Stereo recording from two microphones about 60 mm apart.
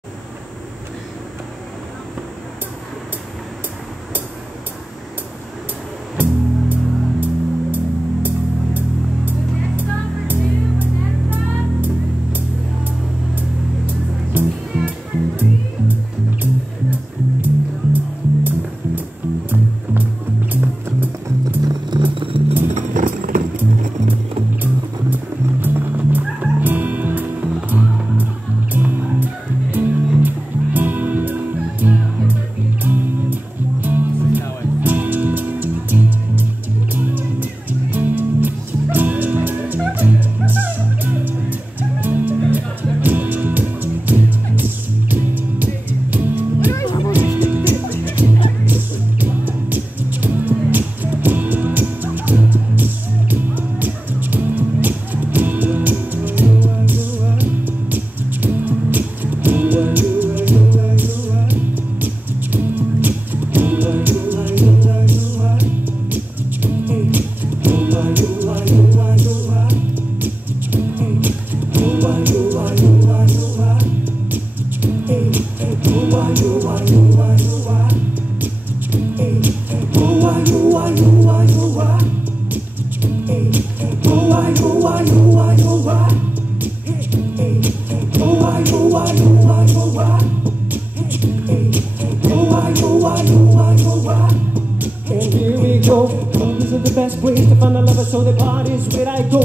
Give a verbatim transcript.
And here we go. This is the best place to find a lover, so the party's where I go.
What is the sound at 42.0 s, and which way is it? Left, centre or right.
Music, right.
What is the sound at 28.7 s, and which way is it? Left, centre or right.
Music, right.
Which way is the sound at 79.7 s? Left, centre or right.
Right.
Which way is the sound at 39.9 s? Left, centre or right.
Right.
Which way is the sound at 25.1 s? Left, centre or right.
Right.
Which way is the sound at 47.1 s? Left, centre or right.
Right.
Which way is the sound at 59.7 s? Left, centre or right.
Right.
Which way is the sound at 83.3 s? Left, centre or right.
Right.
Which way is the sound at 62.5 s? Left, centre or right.
Right.